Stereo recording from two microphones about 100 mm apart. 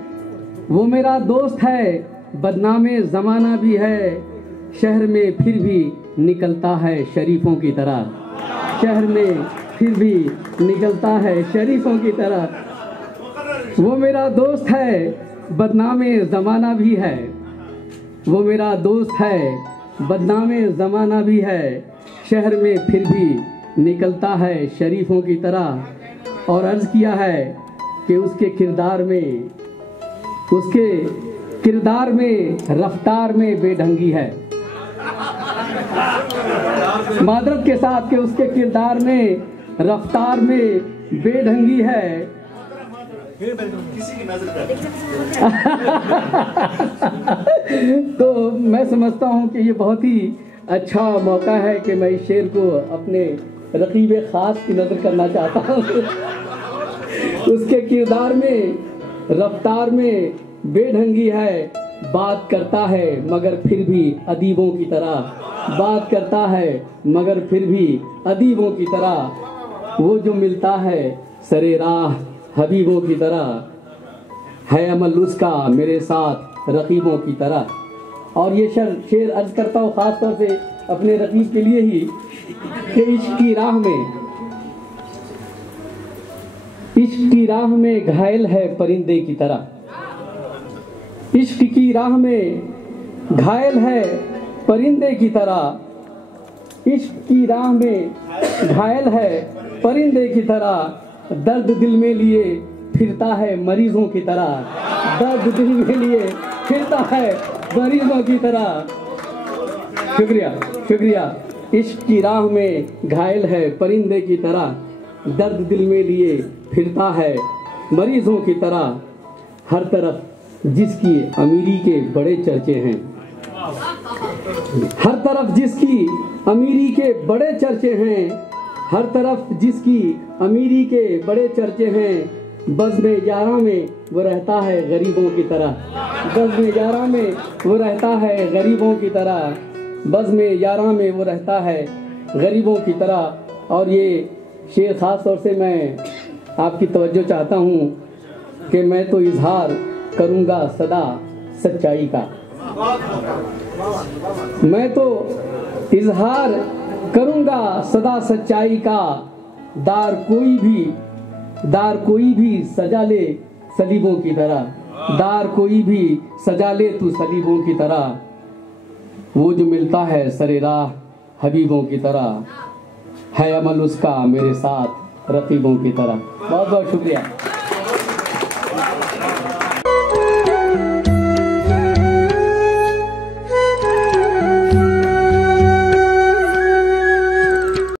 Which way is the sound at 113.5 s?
25° right (ahead or behind).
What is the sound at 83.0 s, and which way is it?
Speech, 25° right (ahead or behind).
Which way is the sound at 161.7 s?
30° right (ahead or behind).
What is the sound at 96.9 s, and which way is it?
Speech, 20° left (ahead or behind).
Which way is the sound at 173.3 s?
35° right (ahead or behind).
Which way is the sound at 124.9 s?
25° right (ahead or behind).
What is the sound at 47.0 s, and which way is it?
Speech, 15° right (ahead or behind).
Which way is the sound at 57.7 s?
25° right (ahead or behind).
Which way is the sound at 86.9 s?
25° right (ahead or behind).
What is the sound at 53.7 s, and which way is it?
Speech, 25° right (ahead or behind).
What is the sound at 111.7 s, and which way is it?
Speech, 20° left (ahead or behind).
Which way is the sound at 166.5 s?
30° right (ahead or behind).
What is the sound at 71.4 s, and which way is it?
Speech, 25° right (ahead or behind).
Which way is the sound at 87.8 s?
15° right (ahead or behind).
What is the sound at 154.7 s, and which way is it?
A man's voice, 25° right (ahead or behind).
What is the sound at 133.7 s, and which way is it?
Speech, 30° right (ahead or behind).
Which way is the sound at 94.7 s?
20° left (ahead or behind).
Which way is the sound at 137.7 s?
30° right (ahead or behind).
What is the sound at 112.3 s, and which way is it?
A man's voice, centre (ahead or behind).